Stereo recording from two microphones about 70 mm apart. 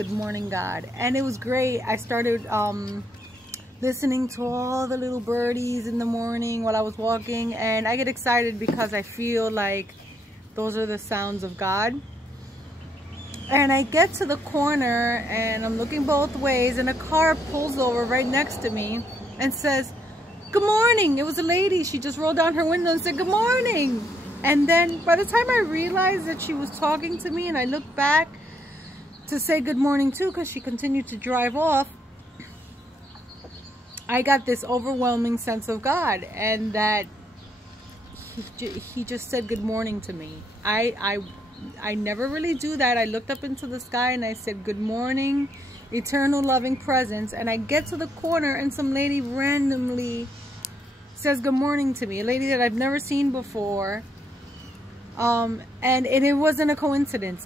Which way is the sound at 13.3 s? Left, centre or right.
Right.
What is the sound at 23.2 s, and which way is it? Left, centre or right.
Speech, right.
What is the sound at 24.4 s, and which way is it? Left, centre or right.
Speech, right.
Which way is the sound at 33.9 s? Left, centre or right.
Right.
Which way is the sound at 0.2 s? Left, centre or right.
Right.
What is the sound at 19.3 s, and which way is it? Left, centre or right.
Speech, right.